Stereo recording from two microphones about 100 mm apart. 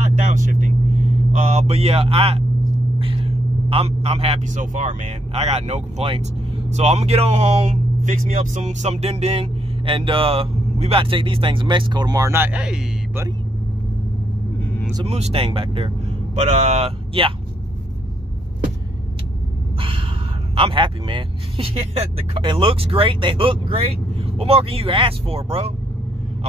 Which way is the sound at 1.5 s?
90° right.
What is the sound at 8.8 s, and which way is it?
Speech, 90° right.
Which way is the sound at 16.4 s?
90° right.